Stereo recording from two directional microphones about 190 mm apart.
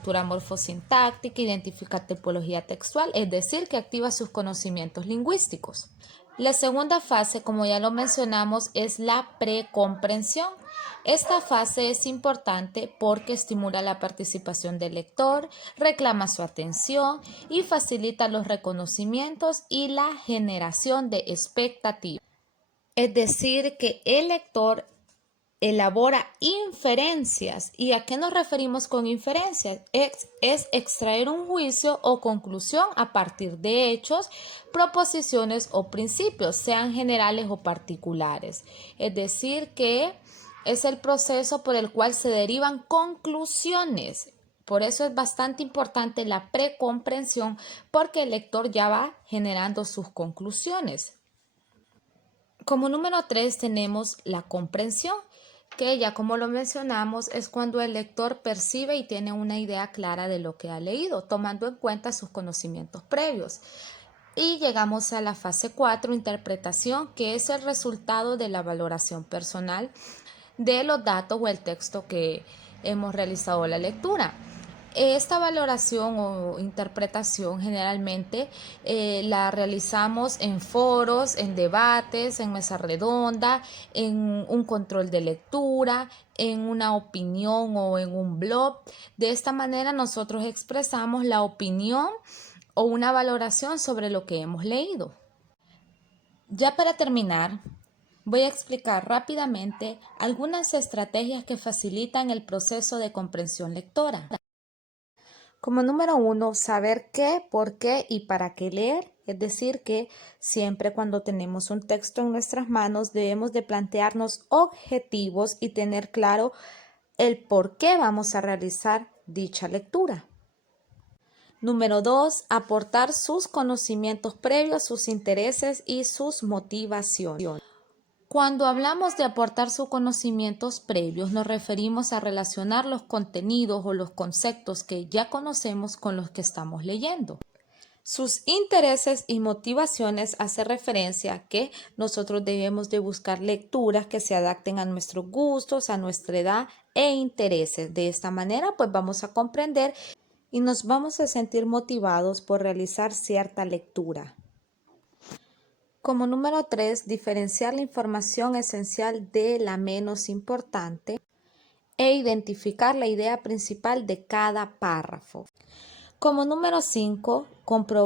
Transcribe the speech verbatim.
morfosintáctica, identifica tipología textual, es decir, que activa sus conocimientos lingüísticos. La segunda fase, como ya lo mencionamos, es la precomprensión. Esta fase es importante porque estimula la participación del lector, reclama su atención y facilita los reconocimientos y la generación de expectativas. Es decir, que el lector elabora inferencias. ¿Y a qué nos referimos con inferencias? Es, es extraer un juicio o conclusión a partir de hechos, proposiciones o principios, sean generales o particulares. Es decir, que es el proceso por el cual se derivan conclusiones. Por eso es bastante importante la precomprensión, porque el lector ya va generando sus conclusiones. Como número tres tenemos la comprensión, que ya como lo mencionamos es cuando el lector percibe y tiene una idea clara de lo que ha leído, tomando en cuenta sus conocimientos previos. Y llegamos a la fase cuatro, interpretación, que es el resultado de la valoración personal de los datos o el texto que hemos realizado la lectura. Esta valoración o interpretación generalmente eh, la realizamos en foros, en debates, en mesa redonda, en un control de lectura, en una opinión o en un blog. De esta manera nosotros expresamos la opinión o una valoración sobre lo que hemos leído. Ya para terminar, voy a explicar rápidamente algunas estrategias que facilitan el proceso de comprensión lectora. Como número uno, saber qué, por qué y para qué leer. Es decir, que siempre cuando tenemos un texto en nuestras manos debemos de plantearnos objetivos y tener claro el por qué vamos a realizar dicha lectura. Número dos, aportar sus conocimientos previos, sus intereses y sus motivaciones. Cuando hablamos de aportar sus conocimientos previos, nos referimos a relacionar los contenidos o los conceptos que ya conocemos con los que estamos leyendo. Sus intereses y motivaciones hace referencia a que nosotros debemos de buscar lecturas que se adapten a nuestros gustos, a nuestra edad e intereses. De esta manera, pues vamos a comprender y nos vamos a sentir motivados por realizar cierta lectura. Como número tres, diferenciar la información esencial de la menos importante e identificar la idea principal de cada párrafo. Como número cinco, comprobar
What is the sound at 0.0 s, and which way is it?
A woman's voice, 30° left (ahead or behind).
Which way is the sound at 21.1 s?
25° left (ahead or behind).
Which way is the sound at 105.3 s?
25° left (ahead or behind).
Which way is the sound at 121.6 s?
30° left (ahead or behind).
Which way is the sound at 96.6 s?
25° left (ahead or behind).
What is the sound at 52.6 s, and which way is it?
A woman's voice, 30° left (ahead or behind).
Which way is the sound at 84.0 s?
15° left (ahead or behind).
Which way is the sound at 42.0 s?
25° left (ahead or behind).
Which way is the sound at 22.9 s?
35° left (ahead or behind).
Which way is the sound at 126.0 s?
20° left (ahead or behind).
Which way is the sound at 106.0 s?
20° left (ahead or behind).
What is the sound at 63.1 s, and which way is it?
A woman's voice, 20° left (ahead or behind).